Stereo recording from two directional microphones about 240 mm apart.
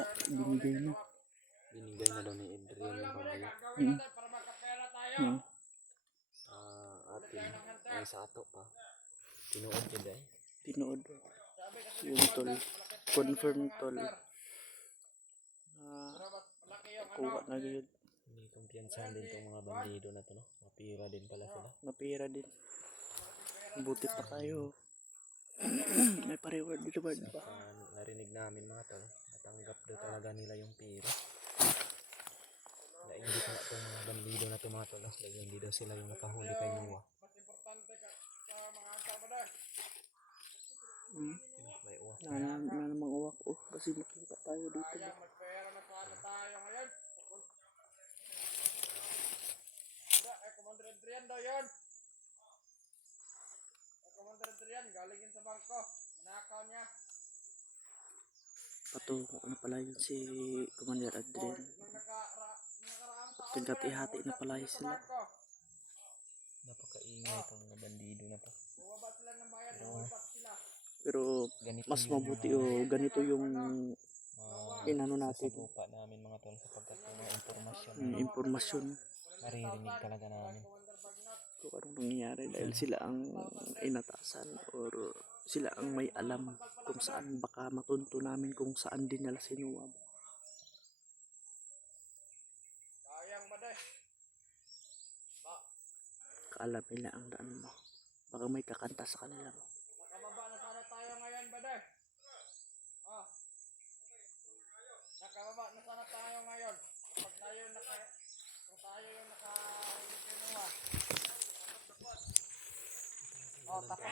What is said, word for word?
binigay na. Binigay na daw ni Adrian yung pamilya. Hmm. Hmm. Uh, atin, ay sa ato pa. Tinuod yun dahil. Tinuod. Yung tol. Confirm tol. Uh, kuha na yun. Hindi kumpiyansahan din itong mga bandido na to, no? Mapira din pala sila. Mapira din. Buti pa kayo. May pa-reward reward pa. Uh, narinig namin mga tol. Natanggap daw talaga nila yung pira. Nainggit na itong mga bandido na ito mga tol. Dahil hindi daw sila yung nakahuli kay Noah. Hmm. May uwak. Na, na, na namang uwak. Oh, kasi makita tayo dito. Ba? Adrian daw yun. Commander Adrian, galingin sa bangko. Nakaw niya. Patungo na pala yun si Commander Adrian. Tingkat-ihati na pala yun sila. Napakaingay itong mga bandido na to. Pero, pero mas mabuti o ganito yung uh, inano natin. Sa lupa namin mga tol sapagkat yung mga impormasyon. Hmm, impormasyon. Naririnig talaga namin. Kung anong nangyayari dahil sila ang inatasan or sila ang may alam kung saan baka matunto namin kung saan dinala si Noah. Kaalam nila ang daan mo. Baka may kakanta sa kanila mo. Nakababa na sana tayo ngayon, Baday. Ah. Nakababa na sana tayo ngayon. Pag tayo naka kung tayo yung nakahuli si Noah. Oh, tapos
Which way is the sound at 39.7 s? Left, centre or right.
Left.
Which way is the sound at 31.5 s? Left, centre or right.
Right.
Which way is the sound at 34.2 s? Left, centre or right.
Left.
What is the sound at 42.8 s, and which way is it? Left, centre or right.
Speech, centre.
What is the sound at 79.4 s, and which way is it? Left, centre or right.
Speech, left.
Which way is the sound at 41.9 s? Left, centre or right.
Left.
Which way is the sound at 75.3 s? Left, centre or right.
Left.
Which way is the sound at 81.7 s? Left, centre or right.
Centre.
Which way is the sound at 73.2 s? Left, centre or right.
Right.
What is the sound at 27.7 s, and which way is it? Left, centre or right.
Speech, left.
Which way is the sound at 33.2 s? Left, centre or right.
Centre.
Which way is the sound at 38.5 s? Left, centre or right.
Left.